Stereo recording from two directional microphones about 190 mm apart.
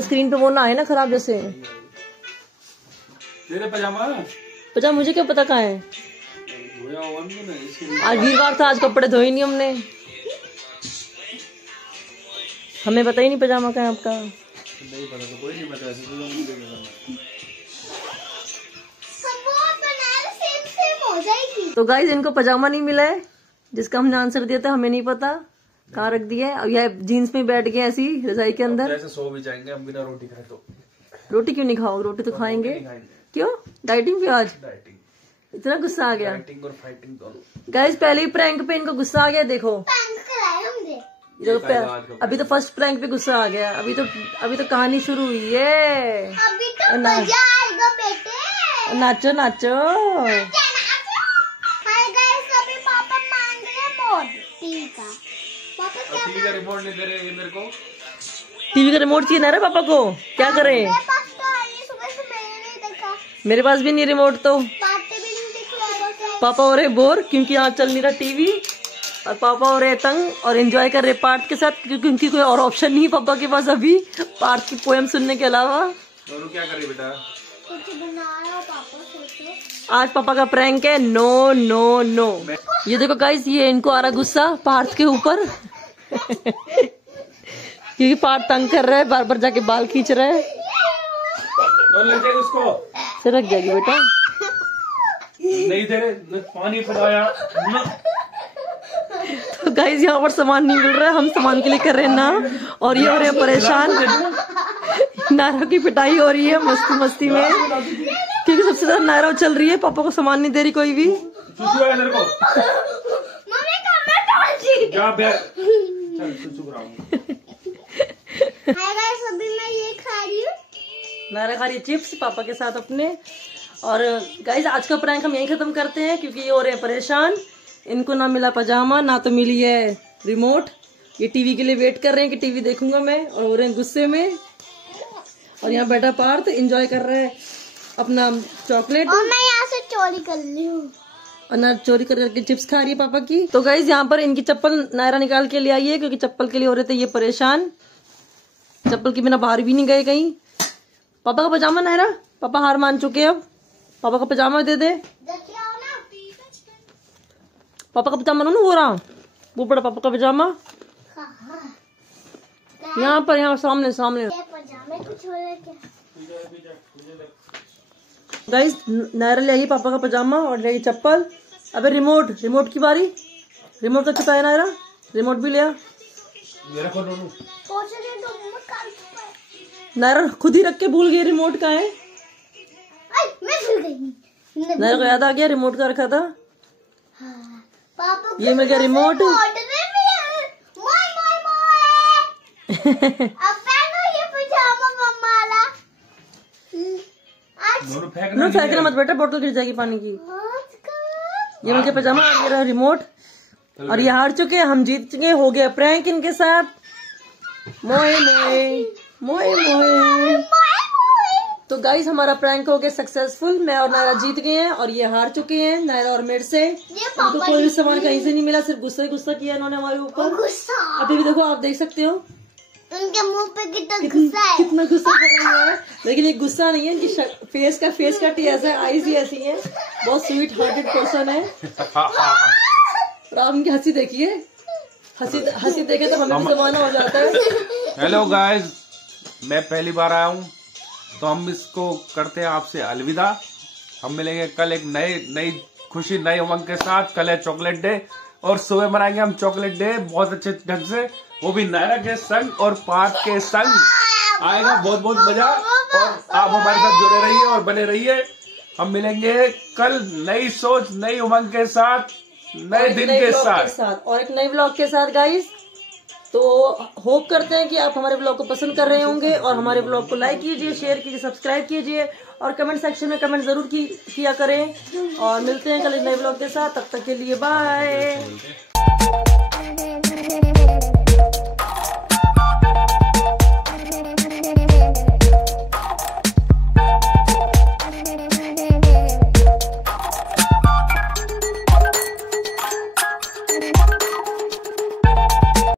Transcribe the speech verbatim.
Screen पे वो ना आए ना खराब जैसे। तेरे पजामा पजामा मुझे क्या पता कहाँ है। आज वीरवार था, आज कपड़े धोए नहीं हमने, हमें पता ही नहीं पजामा कहाँ है आपका। नहीं पता तो कोई नहीं पता ऐसे तो नहीं देगा। तो गाइस इनको पजामा नहीं मिला है जिसका हमने आंसर दिया था, हमें नहीं पता कहाँ रख दिया है। अब यह जीन्स में बैठ गए ऐसी रजाई के अंदर। ऐसे सो भी जाएंगे हम बिना रोटी खाए तो। रोटी क्यों नहीं खाओगे? रोटी तो खाएंगे। क्यों? डाइटिंग भी आज? डाइटिंग। इतना गुस्सा आ गया। डाइटिंग और फाइटिंग दोनों। गाइस पहले ही प्रैंक पे इनको गुस्सा आ गया। देखो अभी तो फर्स्ट प्रैंक पे गुस्सा आ गया। अभी तो अभी तो कहानी शुरू हुई है। अभी तो मजा आएगा बेटे। नाचो नाचो। पापा मांग रहे टीवी का। पापा क्या टीवी का रिमोट नहीं दे रहे मेरे को। टीवी का रिमोट चाहिए ना रे पापा को, क्या करें? मेरे पास तो सुबह से मैंने नहीं देखा। मेरे पास भी नहीं रिमोट तो। भी नहीं दिख रहा। पापा हो रहे बोर क्योंकि यहाँ चल नहीं रहा टीवी, और पापा हो रहे तंग और एंजॉय कर रहे पार्थ के साथ क्योंकि उनकी कोई और ऑप्शन नहीं पापा के पास अभी पार्थ की पोएम सुनने के अलावा। दोनों क्या करे बेटा? कुछ बनाया पापा सोचो। आज पापा का प्रैंक है नो नो नो। ये देखो गाइस ये इनको आ रहा गुस्सा पार्थ के ऊपर क्योंकि पार्थ तंग कर रहा है, बार बार जाके बाल खींच रहा है। लग जाएगी उसको से रख जाएगी बेटा। नहीं दे रहे पानी पिलाया। तो गाइस यहाँ पर सामान नहीं मिल रहा है, हम सामान के लिए कर रहे हैं ना, और ये हो रहे हैं परेशान। नायरा की पिटाई हो रही है मस्ती मस्ती में क्योंकि सबसे ज्यादा नायरा चल रही है, पापा को सामान नहीं दे रही कोई भी। नायरा खा रही है चिप्स पापा के साथ अपने। और गाइस आज का प्रैंक हम यहीं खत्म करते हैं क्योंकि ये हो रहे हैं परेशान। इनको ना मिला पजामा ना तो मिली है रिमोट, ये टीवी के लिए वेट कर रहे हैं कि टीवी देखूंगा मैं, और हो रहे हैं गुस्से में। और यहाँ बैठा पार्थ एंजॉय कर रहा है अपना चॉकलेट, और मैं यहाँ से चोरी कर ली हूँ, और ना चोरी कर करके चिप्स खा रही है पापा की। तो गाइस यहाँ पर इनकी चप्पल नायरा निकाल के ले आई है क्योंकि चप्पल के लिए हो रहे थे ये परेशान। चप्पल के बिना बाहर भी नहीं गए कहीं। पापा का पजामा नायरा, पापा हार मान चुके, अब पापा का पजामा दे दे। पापा का पजामा ना हो रहा, वो बड़ा पापा का पजामा यहाँ पर, यहाँ सामने सामने। गाइस नायरा ले आई पापा का पजामा और ले आई चप्पल। अबे रिमोट, रिमोट की बारी, रिमोट का छुपा है नायरा, रिमोट भी लिया। नायरा खुद ही रख के भूल गई रिमोट का है। नायरा को याद आ गया रिमोट का रखा था। ये मिल गया रिमोट। फेंकना मत बेटा, बोतल गिर जाएगी पानी की। ये मिल गया पजामा और ये रहा रिमोट। और ये हार चुके, हम जीत चुके। हो गया प्रैंक इनके साथ। मोए मोए मोए मोए। तो गाइस हमारा प्रैंक हो गया सक्सेसफुल। मैं और नायरा जीत गए हैं और ये हार चुके हैं नायरा और मेरे से। उनको कोई भी सामान कहीं से नहीं मिला, सिर्फ गुस्सा ही गुस्सा किया इन्होंने हमारे ऊपर। अभी भी देखो, आप देख सकते हो उनके मुंह पे कितना गुस्सा है, कितना गुस्सा कर रहा है। लेकिन ये गुस्सा नहीं है, इनकी फेस का फेस का ऐसा है, आईज ही ऐसी है, बहुत स्वीट हार्टेड पर्सन है। और आप उनकी हंसी देखिए, हंसी हंसी देखे तो हमें भी जमाना हो जाता है। हेलो गाइस, मैं पहली बार आया हूँ तो हम इसको करते हैं आपसे अलविदा। हम मिलेंगे कल एक नए नई खुशी नए उमंग के साथ। कल है चॉकलेट डे और सुबह मनाएंगे हम चॉकलेट डे बहुत अच्छे ढंग से, वो भी नायरा के संग और पार्थ के संग। आएगा बहुत बहुत मजा और आप हमारे साथ जुड़े रहिए और बने रहिए। हम मिलेंगे कल नई सोच नई उमंग के साथ, नए दिन के साथ, साथ और एक नए व्लॉग के साथ गाइस। तो होप करते हैं कि आप हमारे ब्लॉग को पसंद कर रहे होंगे और हमारे ब्लॉग को लाइक कीजिए, शेयर कीजिए, सब्सक्राइब कीजिए और कमेंट सेक्शन में कमेंट जरूर की, किया करें। और मिलते हैं कल एक नए ब्लॉग के साथ, तब तक के लिए बाय।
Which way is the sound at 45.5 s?
10° right (ahead or behind).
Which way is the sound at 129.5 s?
50° right (ahead or behind).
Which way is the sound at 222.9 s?
Centre (ahead or behind).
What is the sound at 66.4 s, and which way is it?
A woman's voice, 5° right (ahead or behind).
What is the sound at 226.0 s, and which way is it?
Speech, 45° right (ahead or behind).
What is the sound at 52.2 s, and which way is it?
Child singing, 45° left (ahead or behind).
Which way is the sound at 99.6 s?
5° right (ahead or behind).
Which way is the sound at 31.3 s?
10° right (ahead or behind).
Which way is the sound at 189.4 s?
5° right (ahead or behind).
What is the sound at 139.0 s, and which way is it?
A child's voice, 10° right (ahead or behind).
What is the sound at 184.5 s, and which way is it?
A woman's voice, centre (ahead or behind).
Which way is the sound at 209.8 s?
30° right (ahead or behind).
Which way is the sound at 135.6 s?
50° right (ahead or behind).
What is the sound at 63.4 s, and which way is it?
A woman's voice, 5° right (ahead or behind).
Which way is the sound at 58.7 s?
Centre (ahead or behind).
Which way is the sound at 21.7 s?
15° right (ahead or behind).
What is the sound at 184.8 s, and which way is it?
A woman's voice, 25° right (ahead or behind).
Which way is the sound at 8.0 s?
Centre (ahead or behind).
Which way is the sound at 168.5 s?
25° right (ahead or behind).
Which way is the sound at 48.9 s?
20° right (ahead or behind).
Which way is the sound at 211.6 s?
20° right (ahead or behind).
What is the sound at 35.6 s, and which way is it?
Speech, 15° right (ahead or behind).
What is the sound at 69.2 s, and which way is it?
Speech, 5° right (ahead or behind).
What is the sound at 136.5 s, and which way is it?
Speech, 55° right (ahead or behind).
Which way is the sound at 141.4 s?
70° right (ahead or behind).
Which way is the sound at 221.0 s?
40° right (ahead or behind).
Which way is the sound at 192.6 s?
25° right (ahead or behind).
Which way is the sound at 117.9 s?
5° right (ahead or behind).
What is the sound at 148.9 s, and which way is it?
A woman's voice, centre (ahead or behind).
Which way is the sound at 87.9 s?
5° left (ahead or behind).